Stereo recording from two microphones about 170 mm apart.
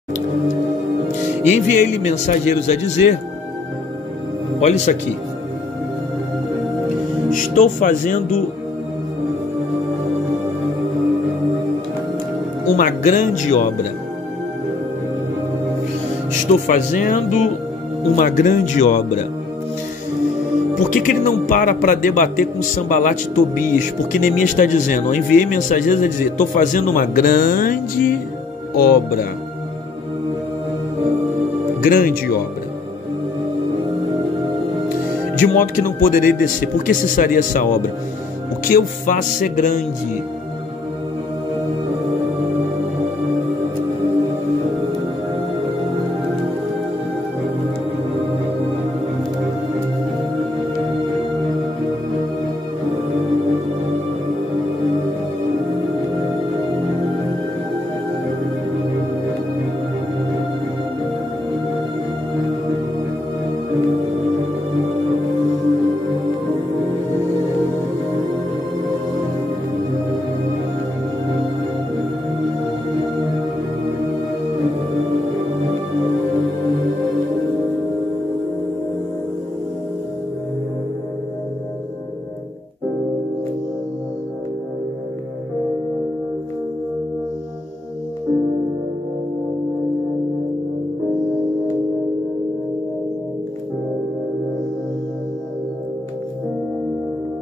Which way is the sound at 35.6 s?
50° left (ahead or behind).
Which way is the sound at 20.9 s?
50° left (ahead or behind).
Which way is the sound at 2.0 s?
45° left (ahead or behind).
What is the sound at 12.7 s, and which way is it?
Speech, 50° left (ahead or behind).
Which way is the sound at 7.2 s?
50° left (ahead or behind).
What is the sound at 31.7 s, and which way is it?
Speech, 55° left (ahead or behind).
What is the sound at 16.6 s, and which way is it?
Speech, 50° left (ahead or behind).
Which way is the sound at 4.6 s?
40° left (ahead or behind).